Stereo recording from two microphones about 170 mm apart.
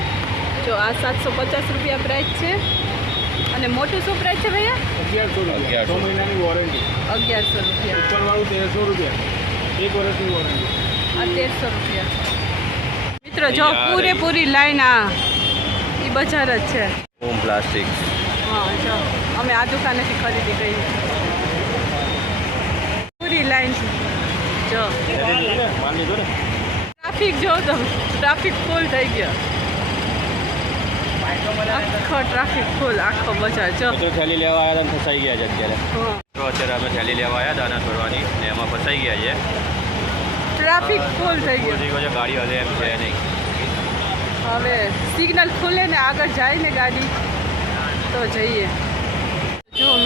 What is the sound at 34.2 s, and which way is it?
Speech, 25° left (ahead or behind).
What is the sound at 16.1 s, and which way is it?
Speech, centre (ahead or behind).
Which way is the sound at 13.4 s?
5° right (ahead or behind).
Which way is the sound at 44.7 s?
20° right (ahead or behind).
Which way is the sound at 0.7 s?
Centre (ahead or behind).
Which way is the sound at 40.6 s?
15° right (ahead or behind).